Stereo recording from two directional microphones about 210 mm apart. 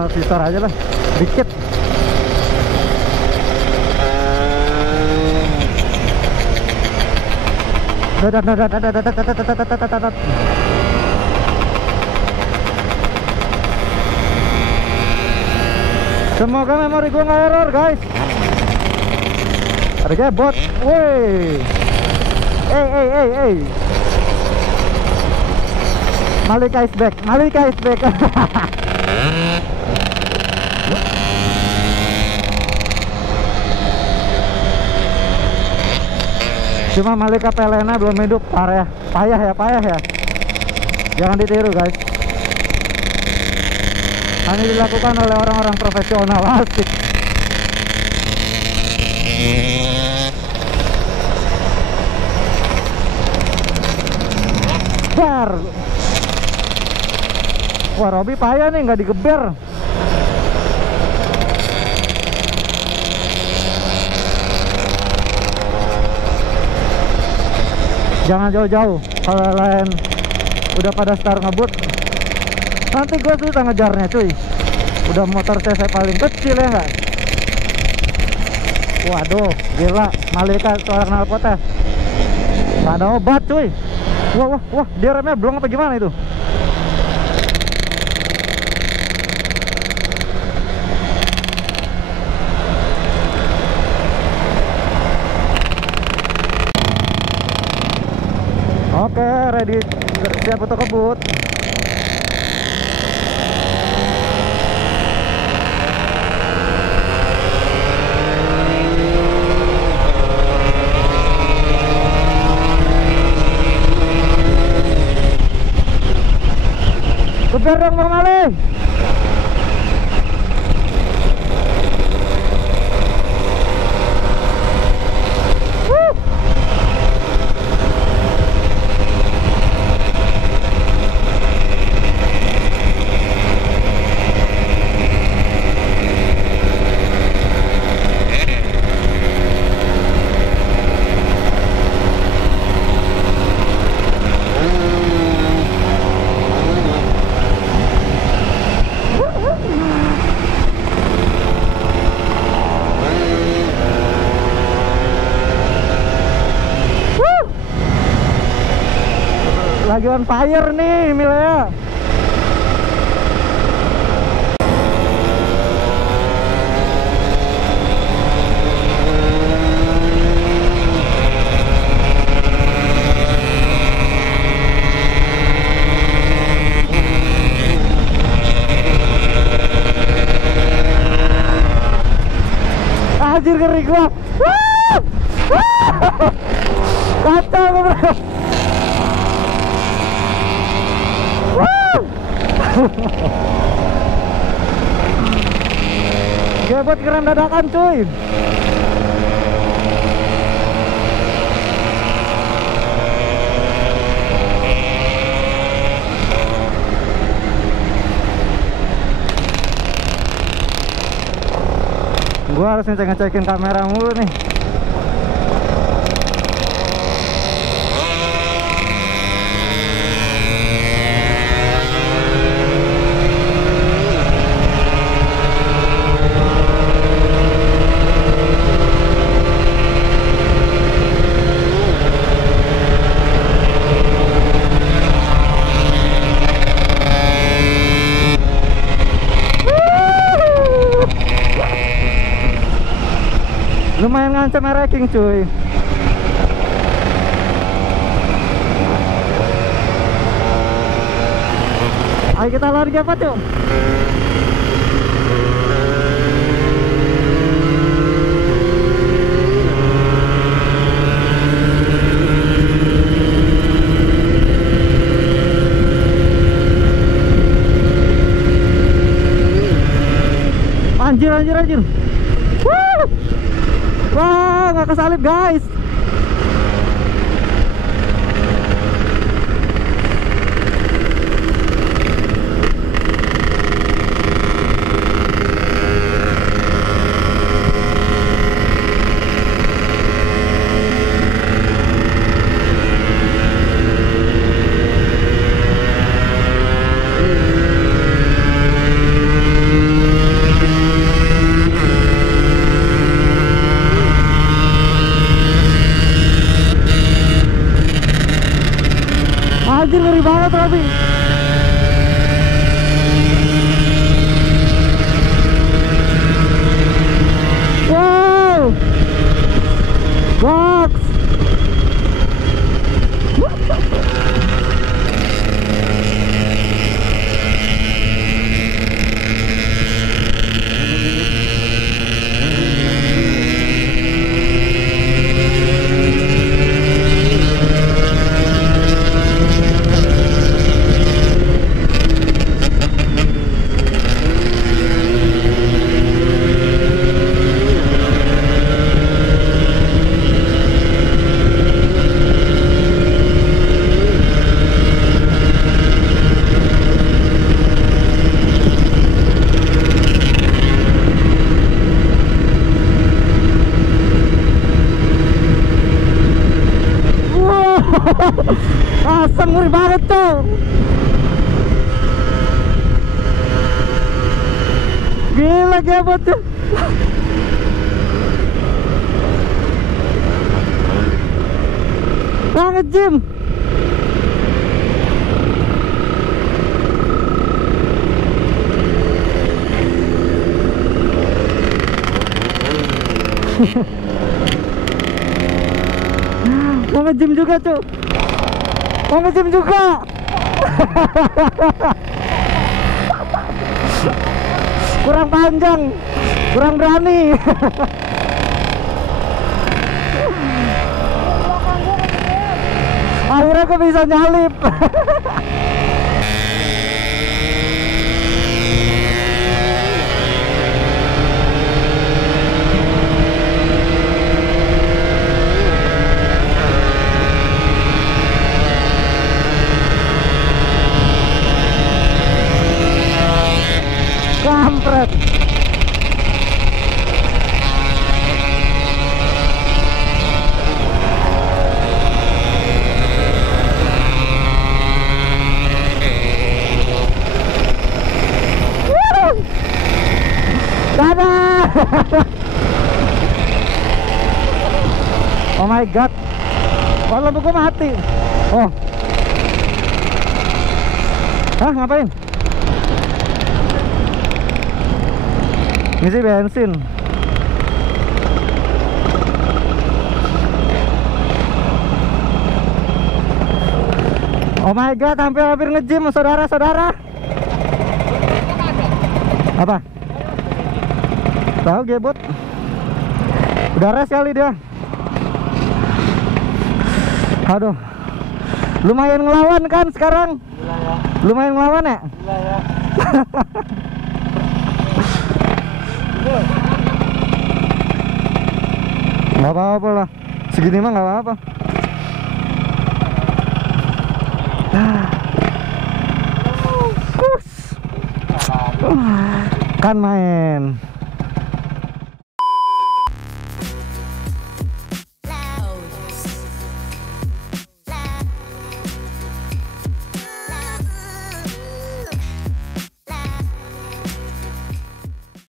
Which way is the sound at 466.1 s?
15° right (ahead or behind).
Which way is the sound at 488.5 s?
15° right (ahead or behind).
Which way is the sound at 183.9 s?
10° right (ahead or behind).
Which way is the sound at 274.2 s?
10° right (ahead or behind).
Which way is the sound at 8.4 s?
15° right (ahead or behind).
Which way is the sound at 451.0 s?
10° right (ahead or behind).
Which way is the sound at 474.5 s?
10° right (ahead or behind).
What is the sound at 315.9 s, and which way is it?
Vehicle, 10° right (ahead or behind).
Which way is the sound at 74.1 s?
5° right (ahead or behind).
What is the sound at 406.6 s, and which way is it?
A man's voice, 10° right (ahead or behind).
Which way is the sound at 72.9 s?
5° right (ahead or behind).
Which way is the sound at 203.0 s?
10° right (ahead or behind).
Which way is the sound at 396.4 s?
15° right (ahead or behind).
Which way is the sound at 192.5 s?
10° right (ahead or behind).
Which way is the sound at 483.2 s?
15° right (ahead or behind).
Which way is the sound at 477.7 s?
15° right (ahead or behind).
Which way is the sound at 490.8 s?
15° right (ahead or behind).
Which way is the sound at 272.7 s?
10° right (ahead or behind).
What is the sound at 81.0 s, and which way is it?
Speech, 20° right (ahead or behind).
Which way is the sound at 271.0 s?
10° right (ahead or behind).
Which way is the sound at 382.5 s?
20° right (ahead or behind).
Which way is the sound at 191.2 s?
10° right (ahead or behind).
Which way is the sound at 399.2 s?
10° right (ahead or behind).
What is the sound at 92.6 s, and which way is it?
Vehicle, 10° right (ahead or behind).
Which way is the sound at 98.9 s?
20° right (ahead or behind).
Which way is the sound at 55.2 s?
15° right (ahead or behind).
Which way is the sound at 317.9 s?
10° right (ahead or behind).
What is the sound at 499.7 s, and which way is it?
Speech, 15° right (ahead or behind).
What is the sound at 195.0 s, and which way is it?
Vehicle, 10° right (ahead or behind).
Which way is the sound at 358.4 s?
5° right (ahead or behind).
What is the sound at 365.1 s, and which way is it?
Vehicle, 10° right (ahead or behind).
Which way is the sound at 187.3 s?
10° right (ahead or behind).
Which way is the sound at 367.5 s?
10° right (ahead or behind).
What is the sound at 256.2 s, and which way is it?
Vehicle, 10° right (ahead or behind).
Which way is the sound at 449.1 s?
15° right (ahead or behind).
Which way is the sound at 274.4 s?
20° right (ahead or behind).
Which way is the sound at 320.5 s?
15° right (ahead or behind).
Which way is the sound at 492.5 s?
15° right (ahead or behind).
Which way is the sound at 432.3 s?
5° right (ahead or behind).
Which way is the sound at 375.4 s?
5° right (ahead or behind).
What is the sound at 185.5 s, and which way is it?
Snicker, 5° right (ahead or behind).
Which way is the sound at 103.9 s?
5° right (ahead or behind).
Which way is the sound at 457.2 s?
10° right (ahead or behind).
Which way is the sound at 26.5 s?
15° right (ahead or behind).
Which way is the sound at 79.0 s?
5° right (ahead or behind).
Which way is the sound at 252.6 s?
10° right (ahead or behind).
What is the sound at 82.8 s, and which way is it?
Speech, 20° right (ahead or behind).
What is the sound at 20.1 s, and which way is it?
Speech, 15° right (ahead or behind).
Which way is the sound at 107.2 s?
10° right (ahead or behind).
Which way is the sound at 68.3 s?
15° right (ahead or behind).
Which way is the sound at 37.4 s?
15° right (ahead or behind).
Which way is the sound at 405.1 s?
10° right (ahead or behind).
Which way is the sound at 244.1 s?
15° right (ahead or behind).